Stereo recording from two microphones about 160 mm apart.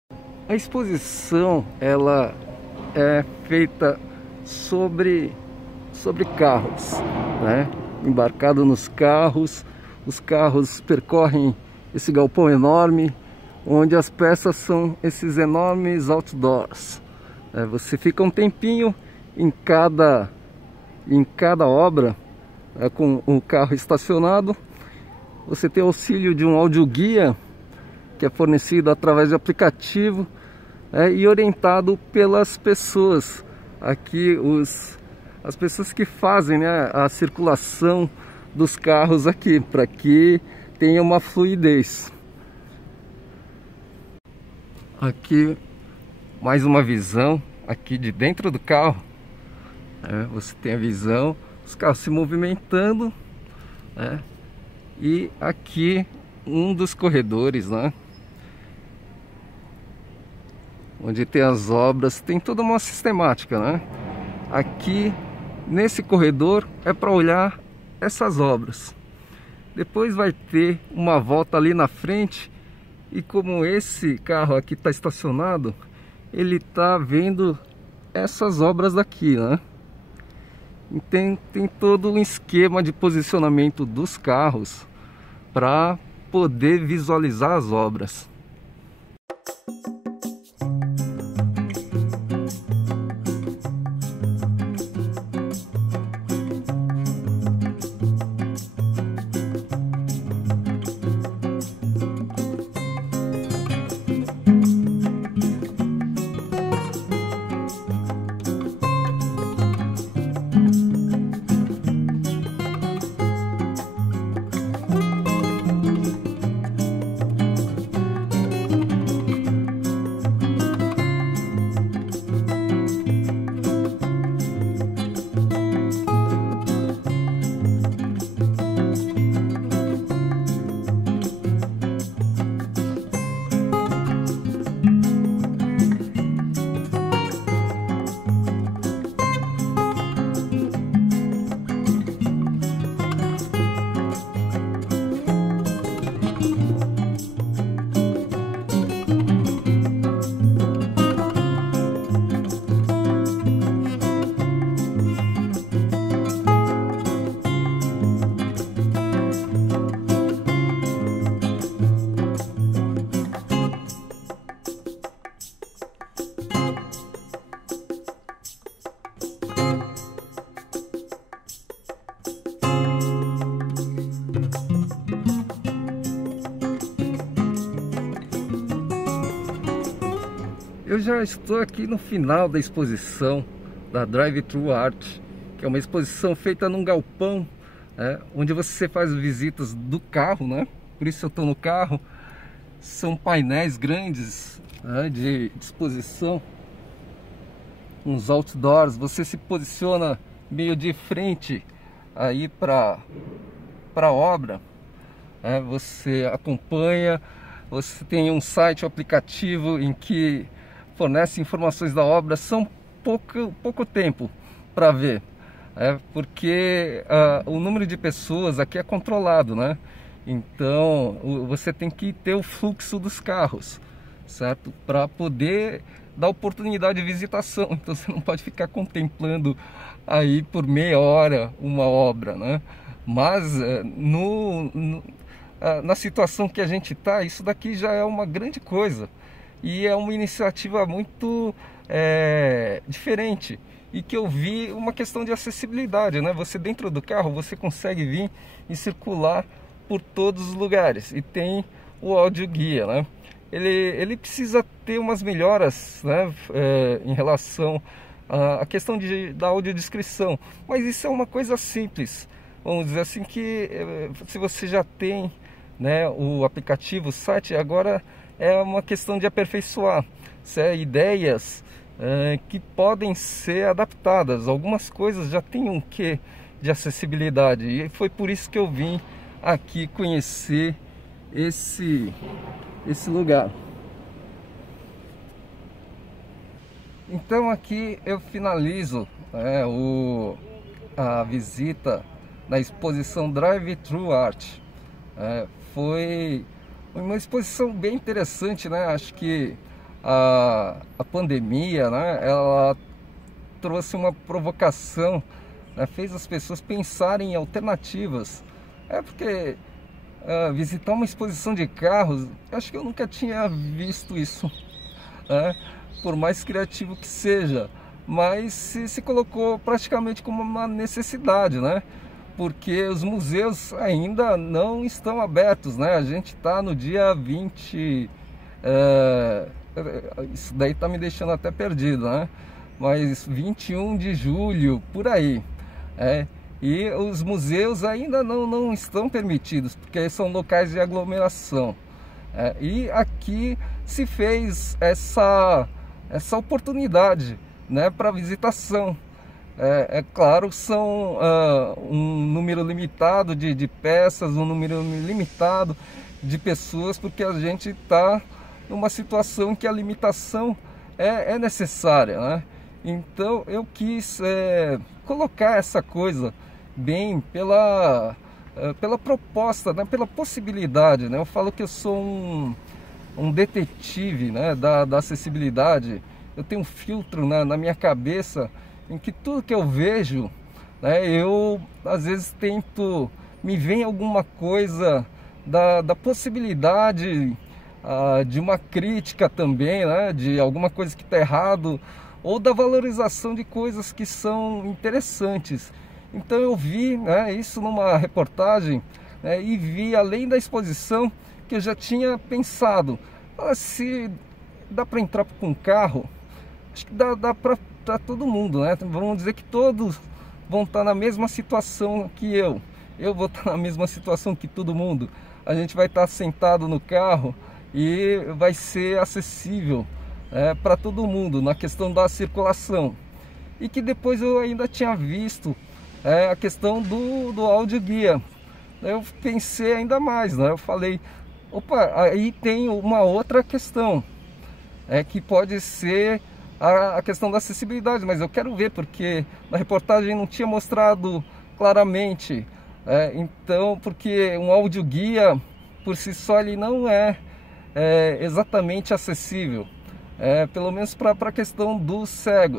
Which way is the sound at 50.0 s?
Centre (ahead or behind).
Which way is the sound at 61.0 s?
5° right (ahead or behind).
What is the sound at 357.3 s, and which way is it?
Speech, centre (ahead or behind).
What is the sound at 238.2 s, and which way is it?
Speech, 10° right (ahead or behind).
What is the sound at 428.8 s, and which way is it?
Speech, centre (ahead or behind).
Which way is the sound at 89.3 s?
Centre (ahead or behind).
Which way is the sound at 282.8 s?
15° left (ahead or behind).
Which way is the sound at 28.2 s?
15° right (ahead or behind).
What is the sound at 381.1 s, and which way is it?
Speech, 5° left (ahead or behind).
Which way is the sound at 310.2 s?
5° left (ahead or behind).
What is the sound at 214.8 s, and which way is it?
A man's voice, 15° right (ahead or behind).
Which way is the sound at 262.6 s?
10° right (ahead or behind).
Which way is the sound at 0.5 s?
Centre (ahead or behind).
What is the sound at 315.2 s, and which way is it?
Speech, centre (ahead or behind).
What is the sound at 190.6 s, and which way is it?
Speech, 5° right (ahead or behind).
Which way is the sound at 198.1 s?
35° left (ahead or behind).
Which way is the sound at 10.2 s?
20° right (ahead or behind).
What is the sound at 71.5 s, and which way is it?
Speech, 5° right (ahead or behind).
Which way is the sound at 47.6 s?
5° right (ahead or behind).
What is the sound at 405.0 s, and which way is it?
Speech, 5° left (ahead or behind).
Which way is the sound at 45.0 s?
5° left (ahead or behind).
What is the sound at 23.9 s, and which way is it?
Speech, 20° right (ahead or behind).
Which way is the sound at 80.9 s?
15° right (ahead or behind).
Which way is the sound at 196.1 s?
30° left (ahead or behind).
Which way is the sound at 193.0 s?
Centre (ahead or behind).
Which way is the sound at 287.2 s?
5° left (ahead or behind).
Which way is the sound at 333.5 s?
5° left (ahead or behind).